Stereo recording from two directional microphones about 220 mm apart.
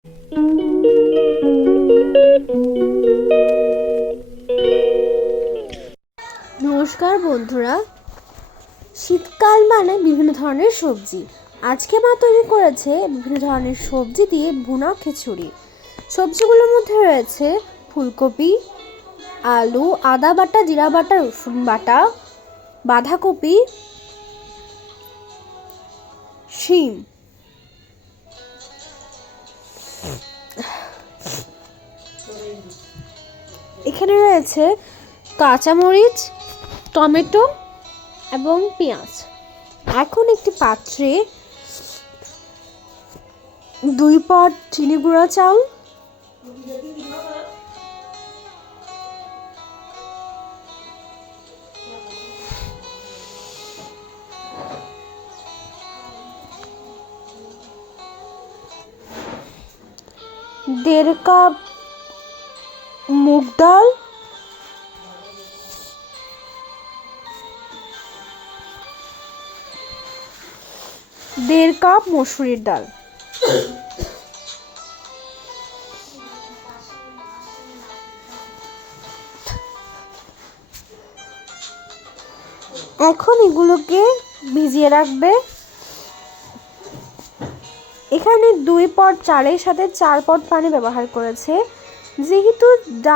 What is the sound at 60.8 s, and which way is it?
Music, 10° left (ahead or behind).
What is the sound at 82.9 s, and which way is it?
Speech, 10° left (ahead or behind).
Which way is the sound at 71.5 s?
5° left (ahead or behind).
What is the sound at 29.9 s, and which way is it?
Music, 10° left (ahead or behind).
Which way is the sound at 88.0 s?
10° left (ahead or behind).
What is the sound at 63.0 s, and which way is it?
Music, 5° left (ahead or behind).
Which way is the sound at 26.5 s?
15° left (ahead or behind).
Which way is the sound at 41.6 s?
15° left (ahead or behind).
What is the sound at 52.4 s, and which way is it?
Music, 10° left (ahead or behind).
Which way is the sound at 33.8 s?
15° left (ahead or behind).